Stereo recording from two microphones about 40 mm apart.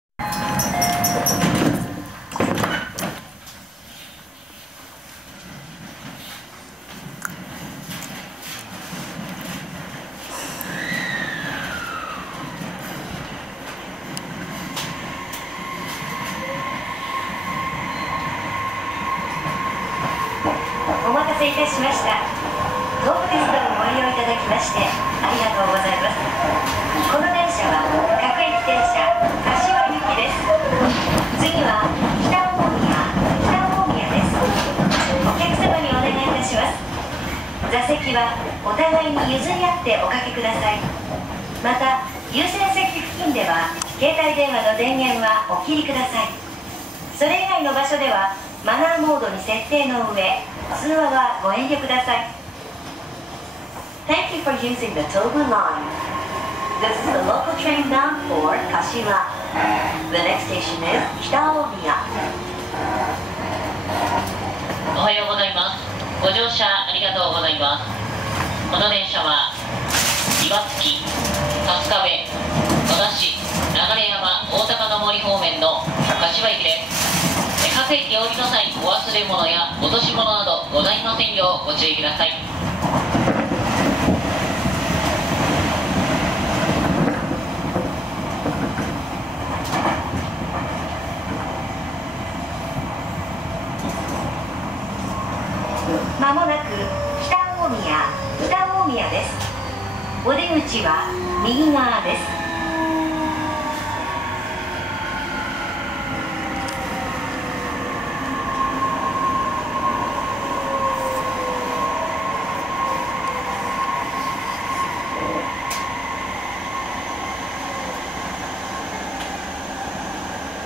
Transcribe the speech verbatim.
お待たせいたしました。東武鉄道をご利用いただきましてありがとうございます。この電車は各駅停車柏行きです。次は北大宮、北大宮です。お客様にお願いいたします。座席はお互いに譲り合っておかけください。また優先席付近では携帯電話の電源はお切りください。それ以外の場所ではマナーモードに設定の上、通話はご遠慮ください。Thank you for using the Tobu line. This is the local train bound for Kashiwa. The next station is Kitaomiya. おはようございます。ご乗車ありがとうございます。この電車は岩槻、春日部、戸田市、流山、大高の森方面の柏駅です。各駅降りの際、お忘れ物や落とし物などございませんようご注意ください。まもなく北大宮、北大宮です。お出口は右側です。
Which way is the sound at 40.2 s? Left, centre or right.
Centre.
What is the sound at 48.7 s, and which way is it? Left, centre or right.
A woman's voice, centre.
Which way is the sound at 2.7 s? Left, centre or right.
Centre.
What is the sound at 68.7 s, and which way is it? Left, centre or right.
A woman's voice, centre.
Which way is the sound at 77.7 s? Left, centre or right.
Centre.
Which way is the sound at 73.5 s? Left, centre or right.
Centre.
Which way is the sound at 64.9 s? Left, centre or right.
Centre.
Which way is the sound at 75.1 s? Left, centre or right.
Centre.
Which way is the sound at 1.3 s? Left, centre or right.
Centre.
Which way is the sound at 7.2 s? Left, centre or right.
Centre.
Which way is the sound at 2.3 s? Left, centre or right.
Centre.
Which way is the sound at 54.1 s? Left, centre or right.
Centre.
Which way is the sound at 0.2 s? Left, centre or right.
Centre.